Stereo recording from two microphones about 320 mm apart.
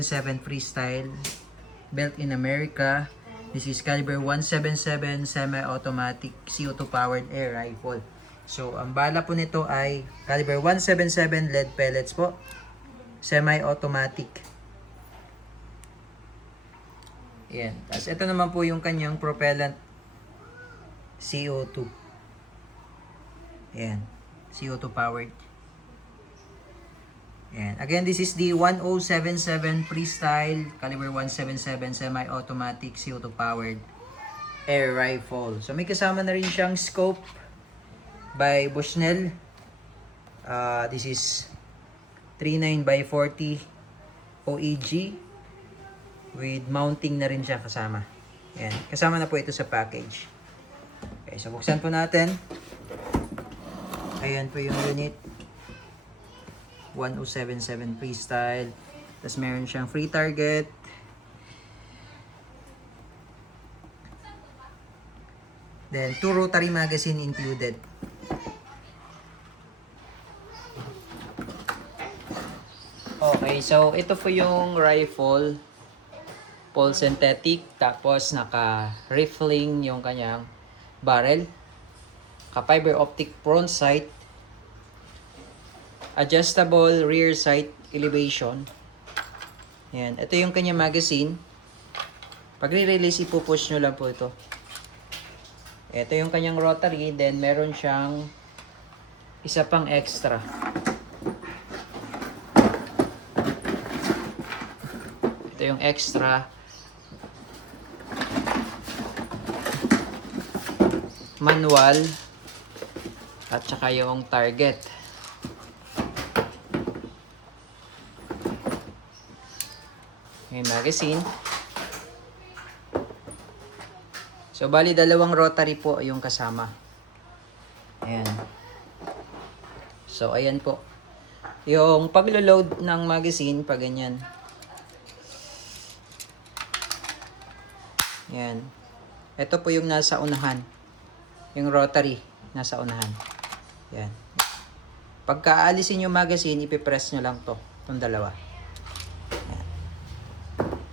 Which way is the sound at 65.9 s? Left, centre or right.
Centre.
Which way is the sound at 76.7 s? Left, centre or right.
Centre.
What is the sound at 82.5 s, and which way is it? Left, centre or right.
Speech, centre.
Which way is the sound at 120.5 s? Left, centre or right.
Centre.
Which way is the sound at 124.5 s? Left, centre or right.
Centre.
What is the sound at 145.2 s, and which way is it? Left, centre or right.
A woman's voice, centre.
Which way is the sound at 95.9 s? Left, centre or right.
Centre.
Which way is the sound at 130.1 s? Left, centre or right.
Centre.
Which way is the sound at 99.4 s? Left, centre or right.
Right.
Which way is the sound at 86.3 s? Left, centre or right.
Centre.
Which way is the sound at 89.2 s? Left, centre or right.
Right.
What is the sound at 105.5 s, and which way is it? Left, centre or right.
Speech, centre.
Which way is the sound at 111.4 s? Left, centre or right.
Centre.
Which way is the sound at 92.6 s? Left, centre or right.
Centre.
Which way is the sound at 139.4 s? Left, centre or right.
Centre.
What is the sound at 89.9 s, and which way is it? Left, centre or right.
Speech, right.